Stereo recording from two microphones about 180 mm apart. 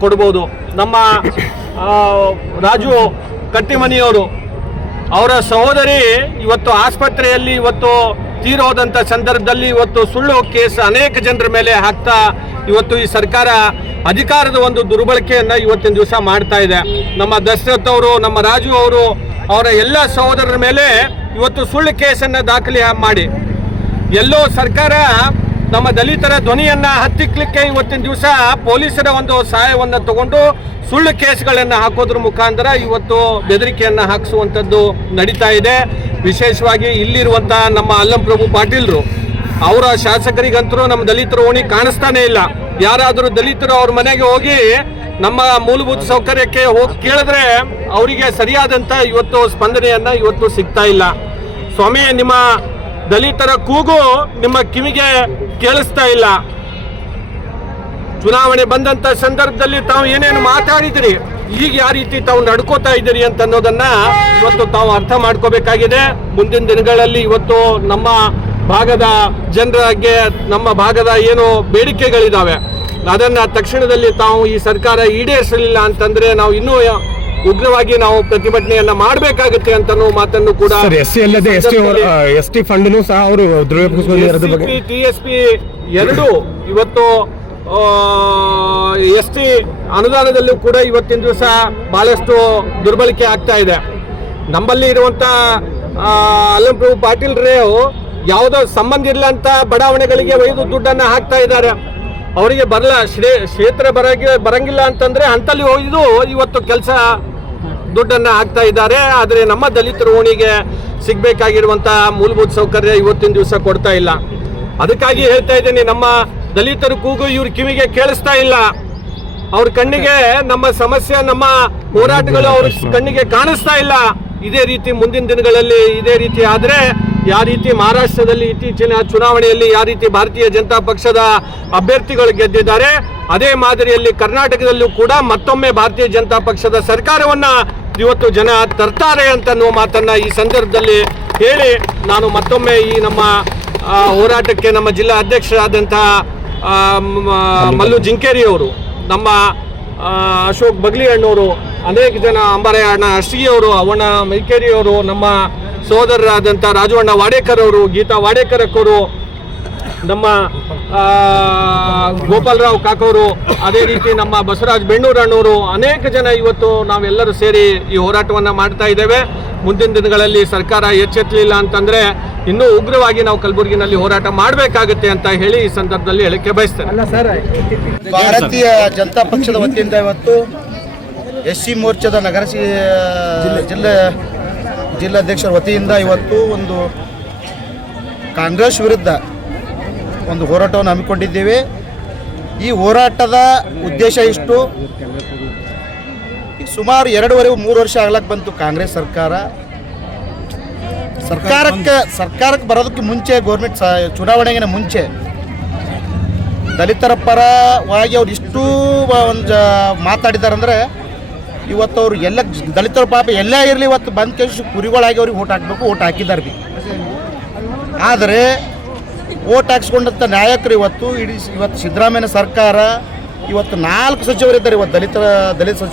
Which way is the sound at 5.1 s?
5° left (ahead or behind).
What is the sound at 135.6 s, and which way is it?
A man's voice, 5° right (ahead or behind).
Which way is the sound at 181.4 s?
Centre (ahead or behind).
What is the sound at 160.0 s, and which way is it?
A man's voice, 5° left (ahead or behind).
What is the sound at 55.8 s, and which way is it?
A man's voice, 10° right (ahead or behind).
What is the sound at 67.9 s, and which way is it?
A man's voice, 10° left (ahead or behind).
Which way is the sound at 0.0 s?
10° left (ahead or behind).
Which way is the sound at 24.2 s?
5° right (ahead or behind).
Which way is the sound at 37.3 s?
Centre (ahead or behind).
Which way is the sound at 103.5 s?
Centre (ahead or behind).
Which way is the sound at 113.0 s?
Centre (ahead or behind).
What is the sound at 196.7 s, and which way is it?
Speech, centre (ahead or behind).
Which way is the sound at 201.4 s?
Centre (ahead or behind).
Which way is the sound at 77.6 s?
10° right (ahead or behind).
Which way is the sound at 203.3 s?
Centre (ahead or behind).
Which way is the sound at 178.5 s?
Centre (ahead or behind).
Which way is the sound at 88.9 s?
25° right (ahead or behind).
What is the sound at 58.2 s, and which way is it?
A man's voice, centre (ahead or behind).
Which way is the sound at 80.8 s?
60° left (ahead or behind).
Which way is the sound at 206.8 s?
Centre (ahead or behind).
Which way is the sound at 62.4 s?
5° right (ahead or behind).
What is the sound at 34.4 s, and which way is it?
Speech, 5° right (ahead or behind).